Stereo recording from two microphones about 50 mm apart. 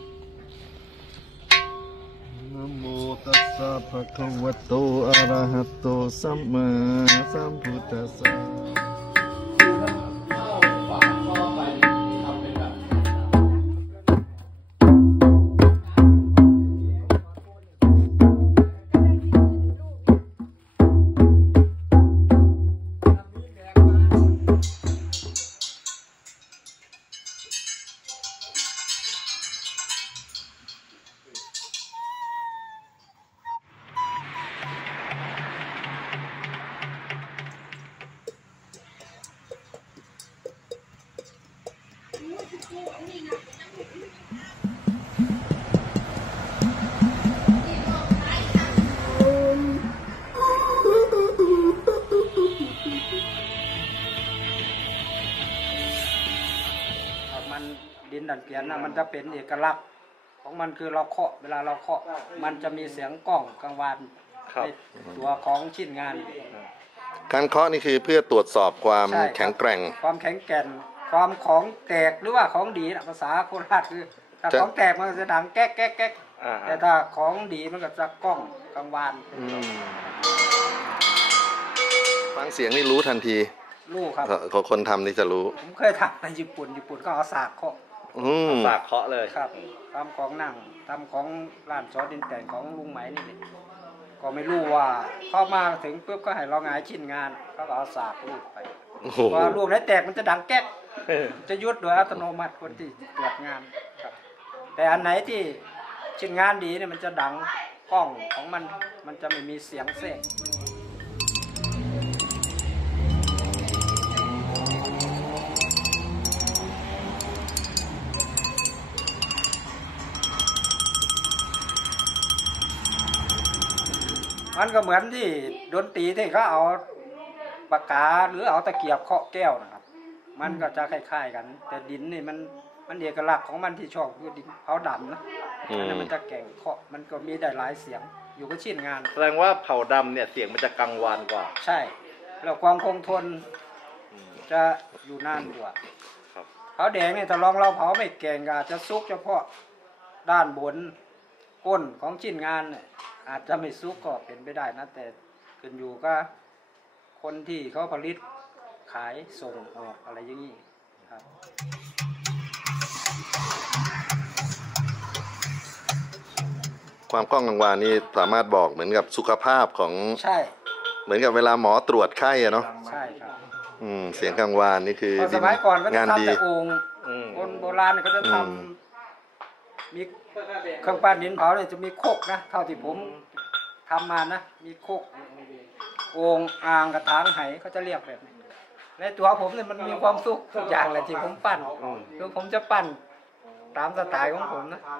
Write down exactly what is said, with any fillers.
Namo tassa bhagavato arahato samma sambuddhassa. ดินดันเกียนนะมันจะเป็นเอกลักษณ์ของมันคือเราเคาะเวลาเราเคาะมันจะมีเสียงก้องกังวานในตัวของชิ้นงานการเคาะนี่คือเพื่อตรวจสอบความแข็งแกร่งความแข็งแกร่งความของแตกหรือว่าของดีนะภาษาโคราชคือถ้าของแตกมันจะดังแก๊กแก๊กแก๊กแต่ถ้าของดีมันก็จะก้องกังวานฟังเสียงนี่รู้ทันทีรู้ครับของคนทำนี่จะรู้ผมเคยทำในญี่ปุ่นญี่ปุ่นก็เอาสากเคาะสากเคาะเลยครับทำของนั่งทำของร้านซอสดินแต่งของลุงไหมนี่ก็ไม่รู้ว่าเข้ามาถึงปุ๊บก็ให้เราหงายชิ้นงานก็เอาสากลูกไปพอลูกไหนแตกมันจะดังแก๊กจะยุดโดยอัตโนมัติคนที่ตรวจงานครับแต่อันไหนที่ชิ้นงานดีเนี่ยมันจะดังกล้องของมันมันจะไม่มีเสียงเสียงมันก็เหมือนที่ดนตรีที่เขาเอาปากกาหรือเอาตะเกียบเคาะแก้วนะครับมันก็จะคล้ายๆกันแต่ดินนี่มันมันเอกลักษณ์ของมันที่ชอบคือดินเผาดำนะอันนั้นมันจะแก่งเคาะมันก็มีได้หลายเสียงอยู่กับชิ้นงานแสดงว่าเผาดำเนี่ยเสียงมันจะกังวานกว่าใช่แล้วความคงทนจะอยู่นานกว่าเผาแดงเนี่ยถ้าลองเราเผาไม่แก่งก็อาจจะซุกเฉพาะด้านบนก้นของชิ้นงานเนี่ยอาจจะไม่ซุกก็เป็นไปได้นะแต่ขึ้นอยู่ก็คนที่เขาผลิตขายส่งออกอะไรอย่างนี้ครับความก้องกังวานนี่สามารถบอกเหมือนกับสุขภาพของใช่เหมือนกับเวลาหมอตรวจไข้อะเนาะใช่ครับอืมเสียงกังวานนี่คือสมัยก่อนก็จะทำแต่โอ่งคนโบราณก็จะทำมีเครื่องปั้นดินเผาเนี่ยจะมีโคกนะเท่าที่ผมทำมานะมีโคกโอ่งอ่างกระถางไหเขาจะเรียกแบบนี้ในตัวผมเนี่ยมันมีความสุขทุกอย่างแหละที่ผมปั้นคือผมจะปั้นตามสไตล์ของผมนะ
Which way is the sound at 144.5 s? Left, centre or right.
Centre.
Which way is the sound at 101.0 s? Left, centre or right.
Left.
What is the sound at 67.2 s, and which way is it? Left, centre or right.
Speech, centre.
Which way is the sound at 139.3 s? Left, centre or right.
Left.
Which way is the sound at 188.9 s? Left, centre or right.
Centre.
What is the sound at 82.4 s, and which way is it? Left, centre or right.
Speech, centre.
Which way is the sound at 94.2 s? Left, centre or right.
Centre.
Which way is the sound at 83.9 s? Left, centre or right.
Centre.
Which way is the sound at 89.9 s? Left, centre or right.
Centre.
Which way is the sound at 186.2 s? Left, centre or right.
Centre.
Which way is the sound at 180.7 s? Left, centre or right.
Centre.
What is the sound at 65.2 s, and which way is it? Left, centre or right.
Speech, centre.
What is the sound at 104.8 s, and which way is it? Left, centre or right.
A man's voice, centre.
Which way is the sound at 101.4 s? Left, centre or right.
Centre.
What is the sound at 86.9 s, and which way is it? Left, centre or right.
A woman's voice, centre.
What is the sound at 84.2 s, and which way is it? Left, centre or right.
Speech, centre.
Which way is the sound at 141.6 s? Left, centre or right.
Centre.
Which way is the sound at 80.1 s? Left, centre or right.
Centre.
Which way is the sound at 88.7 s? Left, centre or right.
Left.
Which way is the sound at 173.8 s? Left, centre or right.
Centre.